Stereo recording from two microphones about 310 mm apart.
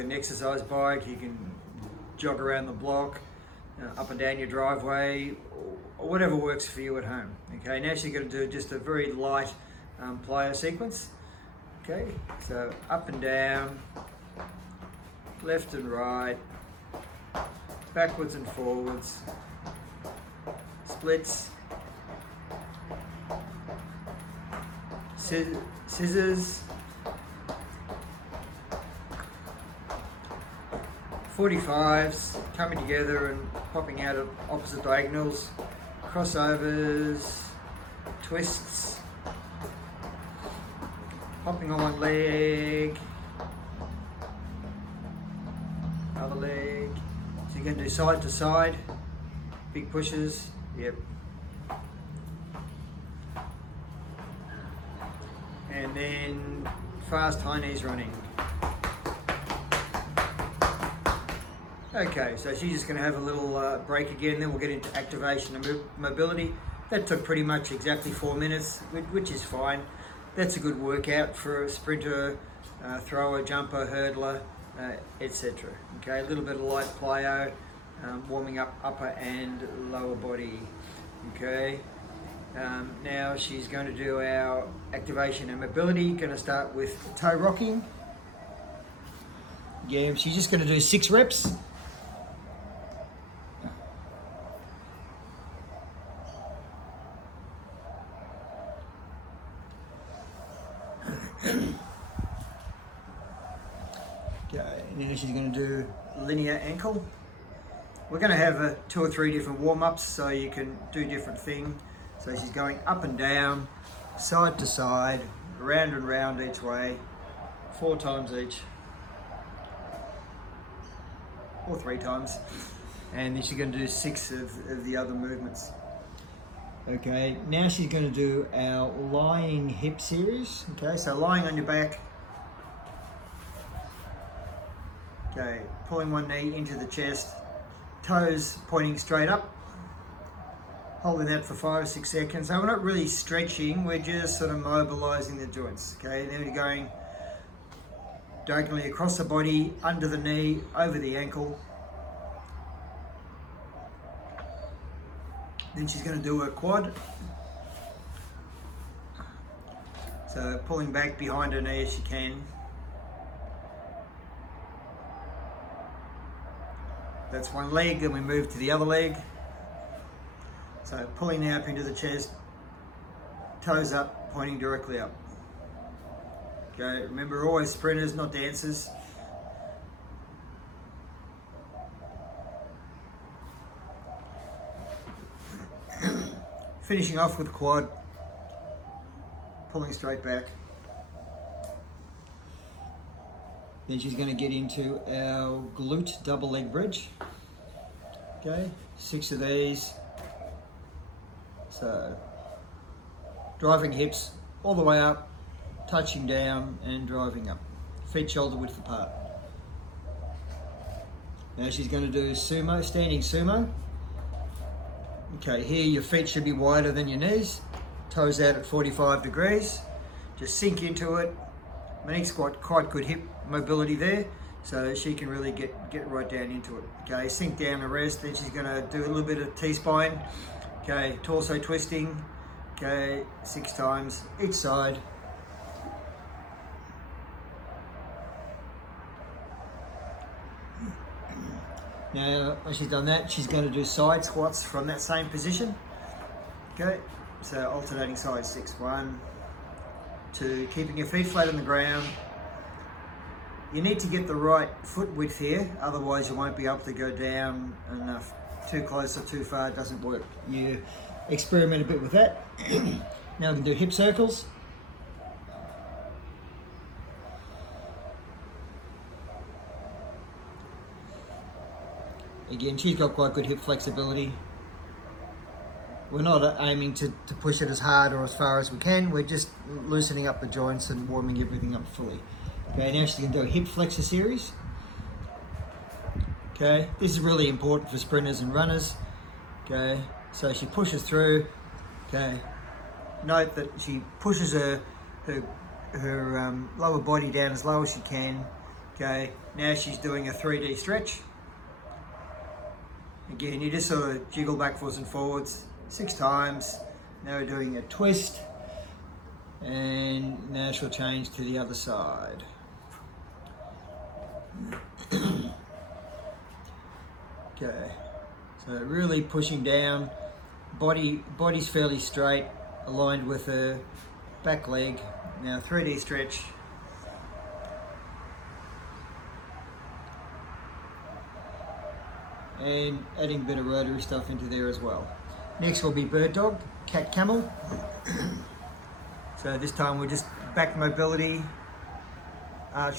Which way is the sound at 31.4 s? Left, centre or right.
Centre.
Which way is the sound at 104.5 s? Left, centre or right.
Right.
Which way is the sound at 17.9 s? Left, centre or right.
Centre.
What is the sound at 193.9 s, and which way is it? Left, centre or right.
Speech, right.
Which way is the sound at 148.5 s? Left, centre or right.
Centre.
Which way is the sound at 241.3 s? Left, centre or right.
Right.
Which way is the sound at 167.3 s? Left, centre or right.
Centre.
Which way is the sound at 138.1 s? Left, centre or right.
Centre.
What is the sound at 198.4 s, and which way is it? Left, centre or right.
Speech, centre.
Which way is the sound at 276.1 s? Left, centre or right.
Centre.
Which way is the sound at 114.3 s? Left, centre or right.
Centre.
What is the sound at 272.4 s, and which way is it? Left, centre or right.
Speech, centre.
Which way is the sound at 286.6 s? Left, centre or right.
Centre.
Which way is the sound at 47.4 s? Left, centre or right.
Centre.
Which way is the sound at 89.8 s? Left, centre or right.
Centre.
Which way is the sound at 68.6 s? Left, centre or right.
Centre.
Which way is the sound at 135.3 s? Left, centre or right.
Centre.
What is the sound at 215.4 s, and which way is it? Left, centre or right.
A man's voice, centre.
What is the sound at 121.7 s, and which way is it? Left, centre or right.
Speech, centre.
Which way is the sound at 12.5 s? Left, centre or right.
Centre.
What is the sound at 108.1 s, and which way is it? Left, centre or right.
A man's voice, centre.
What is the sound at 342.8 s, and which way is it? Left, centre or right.
Speech, centre.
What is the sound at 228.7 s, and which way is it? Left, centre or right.
Speech, centre.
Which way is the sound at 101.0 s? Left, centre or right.
Centre.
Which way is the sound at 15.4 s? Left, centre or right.
Centre.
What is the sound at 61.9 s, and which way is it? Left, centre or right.
A man's voice, centre.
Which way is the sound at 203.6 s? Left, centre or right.
Centre.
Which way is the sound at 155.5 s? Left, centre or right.
Centre.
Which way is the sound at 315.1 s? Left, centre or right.
Centre.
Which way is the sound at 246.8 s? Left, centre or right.
Centre.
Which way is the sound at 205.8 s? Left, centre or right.
Centre.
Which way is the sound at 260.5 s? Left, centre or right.
Right.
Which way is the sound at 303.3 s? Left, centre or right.
Centre.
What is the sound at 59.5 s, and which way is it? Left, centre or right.
Clapping, centre.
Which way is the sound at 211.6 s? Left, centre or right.
Right.